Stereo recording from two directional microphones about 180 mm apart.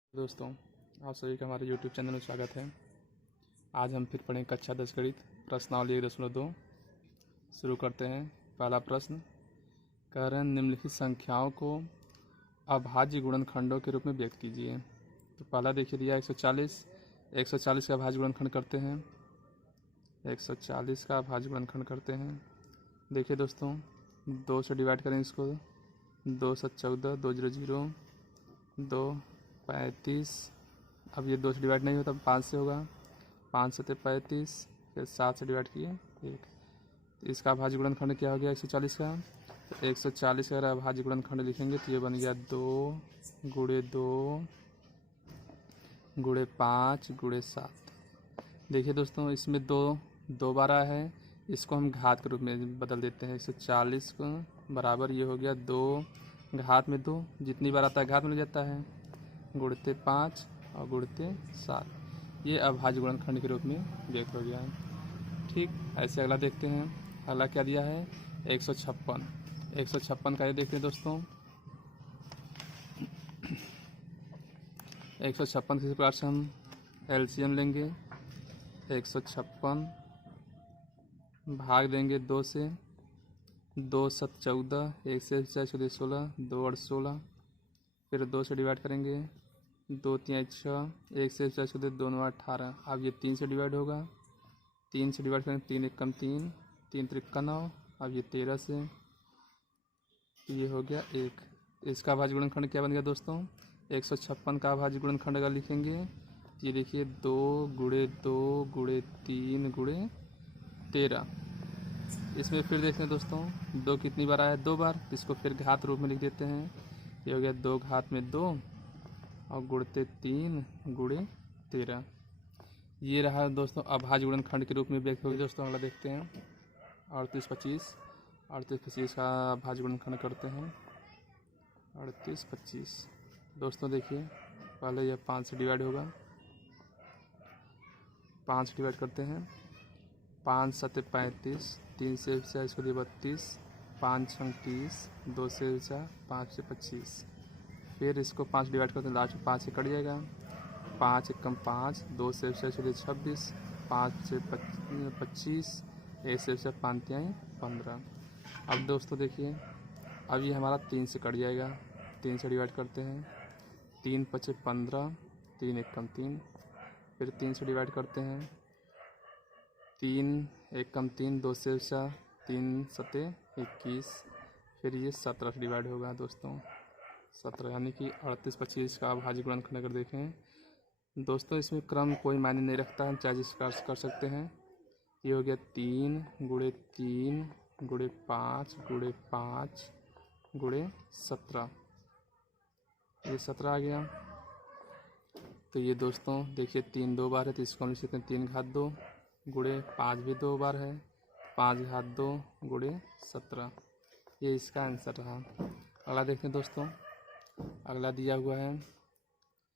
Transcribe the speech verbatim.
दोस्तों, आप सभी का हमारे यूट्यूब चैनल में स्वागत है। आज हम फिर पढ़ें कक्षा दस गणित प्रश्नावली एक दशमलव दो। शुरू करते हैं। पहला प्रश्न कह रहे हैं निम्नलिखित संख्याओं को अभाज्य गुणनखंडों के रूप में व्यक्त कीजिए। तो पहला देखिए दिया एक सौ चालीस। एक सौ चालीस का अभाज्य गुणनखंड करते हैं। एक सौ चालीस का अभाज्य गुणनखंड करते हैं। देखिए दोस्तों, दो से डिवाइड करें इसको, दो सौ चौदह, दो जीरो जीरो, दो पैंतीस। अब ये दो से डिवाइड नहीं होता, पाँच से होगा। पाँच से पैंतीस, फिर सात से डिवाइड किए एक। तो इसका अभाज्य गुणनखंड क्या हो गया एक सौ चालीस का। तो एक सौ चालीस का अगर अभाज्य गुणनखंड लिखेंगे तो ये बन गया दो गुणे दो गुणे पाँच गुणे सात। देखिए दोस्तों, इसमें दो दो बार आया है, इसको हम घात के रूप में बदल देते हैं। एक सौ चालीस को बराबर ये हो गया दो घात में दो, जितनी बार आता है घात में लग जाता है, गुणते पाँच और गुणते सात। ये अभाज्य गुणनखंड के रूप में व्यक्त हो गया है। ठीक, ऐसे अगला देखते हैं। अगला क्या दिया है एक सौ छप्पन। एक सौ छप्पन का ये देखते हैं दोस्तों। एक सौ छप्पन किसी प्रकार से हम एलसीएम लेंगे। एक सौ छप्पन भाग देंगे दो से, दो सत चौदह, एक से चार चौदह सोलह, दो और सोलह। फिर दो से डिवाइड करेंगे, दो तीन छः, एक से चार चौदह, दो नौ अठारह। अब ये तीन से डिवाइड होगा, तीन से डिवाइड करेंगे, तीन एक कम तीन, तीन त्रिक्का नौ। अब ये तेरह से, तो ये हो गया एक। इसका अभाज्य गुणनखंड क्या बन गया दोस्तों एक सौ छप्पन का अभाज्य गुणनखंड अगर लिखेंगे, ये देखिए दो गुणे दो गुणे तीन गुणे तेरह। इसमें फिर देखते हैं दोस्तों, दो कितनी बार आया है, दो बार। इसको फिर घात रूप में लिख देते हैं। ये हो गया दो घात में दो और गुणते तीन गुणे तेरह। ये रहा दोस्तों अभाज्य गुणनखंड के रूप में व्यक्त हो गया। दोस्तों अगला देखते हैं अड़तीस पच्चीस। अड़तीस पच्चीस का अभाज्य गुणनखंड करते हैं। अड़तीस पच्चीस दोस्तों देखिए, पहले यह पाँच से डिवाइड होगा, पाँच से डिवाइड करते हैं। पाँच सत्य पैंतीस, तीन से चार इसको दिए बत्तीस, पाँच छः तीस, दो से चार, पाँच से पच्चीस। फिर इसको पाँच डिवाइड करते हैं, लास्ट में पाँच से कट जाएगा। पाँच एक कम पाँच, दो से चार चलिए छब्बीस, पाँच से पच्चीस, एक से चार पाँच त्याई पंद्रह। अब दोस्तों देखिए, अब ये हमारा तीन से कट जाएगा, तीन से डिवाइड करते हैं। तीन पचे पंद्रह, तीन एक कम तीन। फिर तीन से डिवाइड करते हैं, तीन एक कम तीन, दो से चार, तीन सते इक्कीस। फिर ये सत्रह से डिवाइड होगा दोस्तों, सत्रह, यानी कि अड़तीस पच्चीस का अभाज्य गुणनखंड अगर देखें दोस्तों, इसमें क्रम कोई मायने नहीं रखता है, चाहे जिस प्रकार कर सकते हैं। ये हो गया तीन गुणे तीन गुणे पाँच गुणे पाँच गुणे सत्रह। ये सत्रह आ गया। तो ये दोस्तों देखिए तीन दो बार है, तो इसको हम लिख सकते हैं तीन घात दो गुणे पाँच भी दो बार है, पाँच घात दो गुणे सत्रह। ये इसका आंसर रहा। अगला देखते हैं दोस्तों। अगला दिया हुआ है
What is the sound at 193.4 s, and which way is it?
Speech, 30° left (ahead or behind).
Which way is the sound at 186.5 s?
30° left (ahead or behind).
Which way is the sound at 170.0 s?
25° left (ahead or behind).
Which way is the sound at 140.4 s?
25° left (ahead or behind).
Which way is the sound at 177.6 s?
30° left (ahead or behind).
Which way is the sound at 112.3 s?
25° left (ahead or behind).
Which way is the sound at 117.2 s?
30° left (ahead or behind).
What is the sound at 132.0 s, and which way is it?
Speech, 25° left (ahead or behind).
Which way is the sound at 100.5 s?
25° left (ahead or behind).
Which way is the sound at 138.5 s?
25° left (ahead or behind).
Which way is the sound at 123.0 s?
30° left (ahead or behind).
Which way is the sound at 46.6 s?
25° left (ahead or behind).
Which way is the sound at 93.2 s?
25° left (ahead or behind).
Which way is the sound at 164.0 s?
25° left (ahead or behind).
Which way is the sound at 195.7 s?
30° left (ahead or behind).